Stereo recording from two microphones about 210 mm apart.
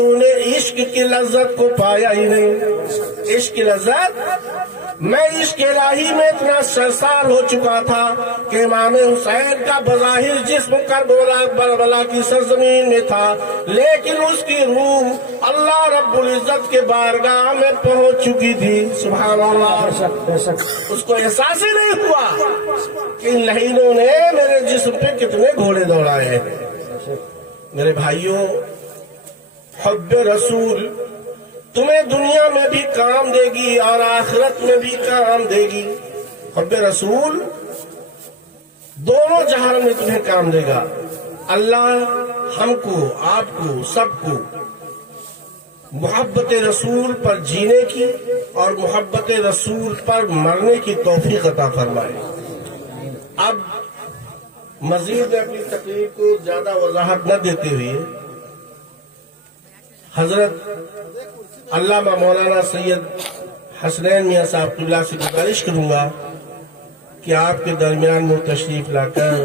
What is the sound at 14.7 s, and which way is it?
A man's voice, 45° right (ahead or behind).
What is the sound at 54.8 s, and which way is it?
A man's voice, 45° right (ahead or behind).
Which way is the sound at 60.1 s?
45° right (ahead or behind).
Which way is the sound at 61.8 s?
45° right (ahead or behind).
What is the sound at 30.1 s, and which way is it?
A man's voice, 40° right (ahead or behind).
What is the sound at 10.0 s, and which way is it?
A man's voice, 45° right (ahead or behind).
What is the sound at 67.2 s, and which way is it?
A man's voice, 45° right (ahead or behind).